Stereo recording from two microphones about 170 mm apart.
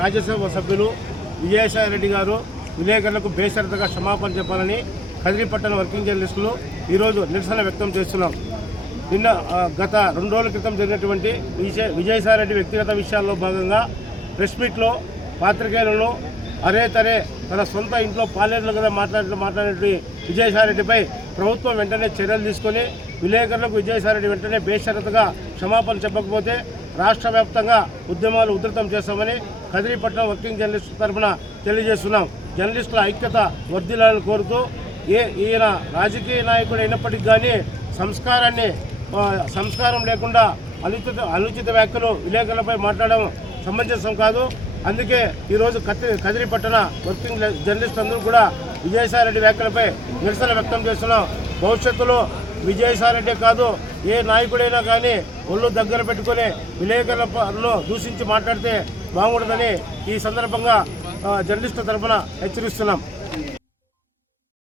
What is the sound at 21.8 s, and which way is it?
Speech, 30° right (ahead or behind).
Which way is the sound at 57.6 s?
35° right (ahead or behind).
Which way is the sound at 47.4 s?
30° right (ahead or behind).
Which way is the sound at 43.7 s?
40° right (ahead or behind).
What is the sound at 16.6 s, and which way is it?
Speech, 30° right (ahead or behind).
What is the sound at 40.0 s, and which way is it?
Speech, 30° right (ahead or behind).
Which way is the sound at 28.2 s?
35° right (ahead or behind).